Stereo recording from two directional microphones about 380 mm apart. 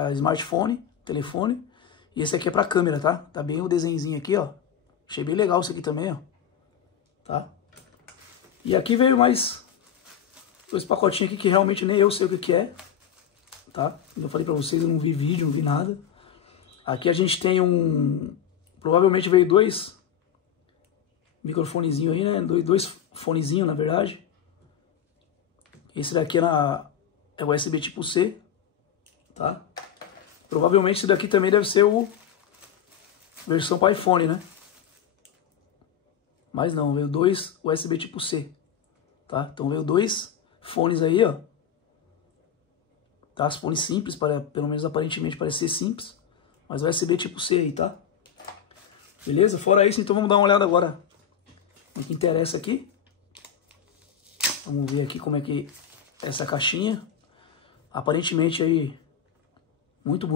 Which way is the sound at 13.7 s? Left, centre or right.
Centre.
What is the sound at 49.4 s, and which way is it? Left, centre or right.
Speech, centre.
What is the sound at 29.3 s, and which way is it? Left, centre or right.
Speech, centre.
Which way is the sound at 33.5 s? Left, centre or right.
Centre.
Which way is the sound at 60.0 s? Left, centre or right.
Centre.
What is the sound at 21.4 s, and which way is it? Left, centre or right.
Speech, centre.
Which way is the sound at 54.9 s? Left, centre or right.
Centre.